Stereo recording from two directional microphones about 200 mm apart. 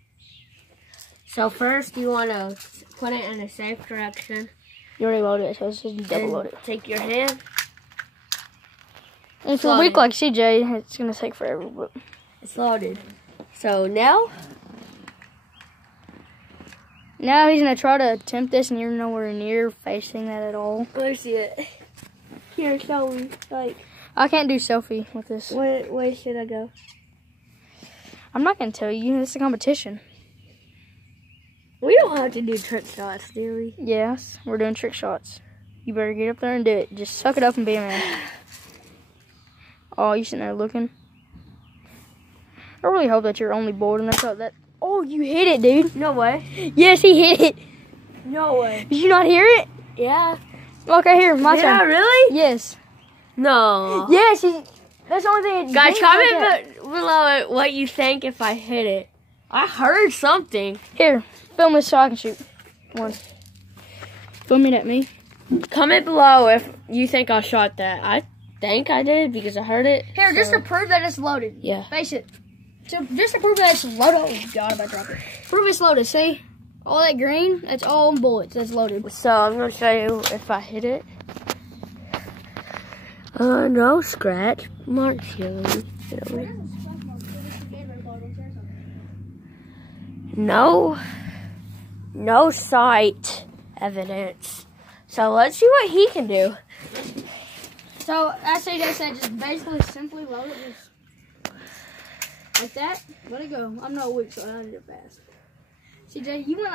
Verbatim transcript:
So first you want to put it in a safe direction. You already loaded it, so it's just double load it. Take your hand. And if you're weak like C J, it's going to take forever. But it's loaded. So now? Now he's going to try to attempt this, and you're nowhere near facing that at all. Let me see it. Here, show me. Like, I can't do selfie with this. Where, where should I go? I'm not going to tell you. It's a competition. We don't have to do trick shots, do we? Yes, we're doing trick shots. You better get up there and do it. Just suck it up and be a man. Oh, you sitting there looking? I really hope that you're only bored enough so that. Oh, you hit it, dude. No way. Yes, he hit it. No way. Did you not hear it? Yeah. Okay, here, my yeah, turn. Yeah, really? Yes. No. Yes, he, that's the only thing. It Guys, comment below what you think if I hit it. I heard something. Here, film this so I can shoot. One. Film it at me. Comment below if you think I shot that. I think I did because I heard it. Here, so. Just to prove that it's loaded. Yeah. Face it. So just to prove that it's loaded. Oh God, if I drop it. Prove it's loaded. See, all that green, that's all bullets. That's loaded. So I'm gonna show you if I hit it. Uh, no scratch marks here. No, no sight evidence. So let's see what he can do. So as C J said, just basically simply load it. Just like that, let it go. I'm not weak, so I need it fast. C J, you went like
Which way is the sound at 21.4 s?
25° right (ahead or behind).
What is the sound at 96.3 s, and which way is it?
Speech, 20° left (ahead or behind).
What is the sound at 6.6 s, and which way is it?
Speech, 35° left (ahead or behind).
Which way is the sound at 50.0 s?
25° left (ahead or behind).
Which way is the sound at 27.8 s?
Centre (ahead or behind).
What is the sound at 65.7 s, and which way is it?
A woman's voice, 15° left (ahead or behind).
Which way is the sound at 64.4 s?
35° left (ahead or behind).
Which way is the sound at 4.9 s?
15° left (ahead or behind).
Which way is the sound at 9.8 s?
5° left (ahead or behind).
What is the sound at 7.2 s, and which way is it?
Typing, 15° left (ahead or behind).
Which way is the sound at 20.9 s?
25° right (ahead or behind).